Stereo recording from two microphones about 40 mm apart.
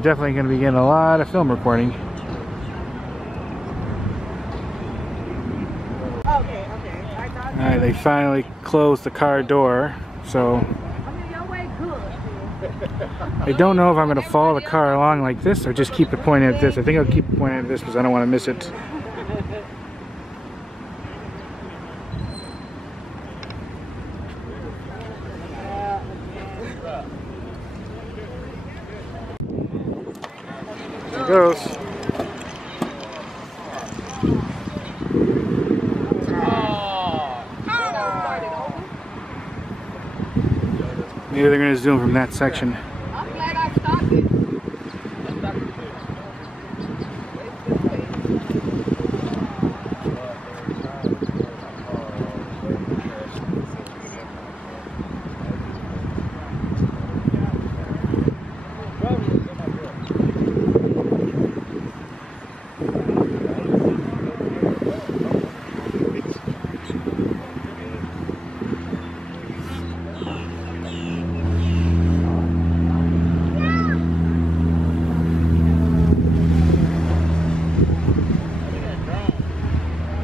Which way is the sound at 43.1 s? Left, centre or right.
Right.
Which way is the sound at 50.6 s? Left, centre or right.
Left.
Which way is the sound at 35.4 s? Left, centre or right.
Left.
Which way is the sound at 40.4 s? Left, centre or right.
Left.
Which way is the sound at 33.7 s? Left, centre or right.
Right.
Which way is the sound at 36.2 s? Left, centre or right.
Right.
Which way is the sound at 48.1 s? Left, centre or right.
Left.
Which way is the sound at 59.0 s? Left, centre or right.
Left.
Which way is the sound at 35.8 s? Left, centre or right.
Left.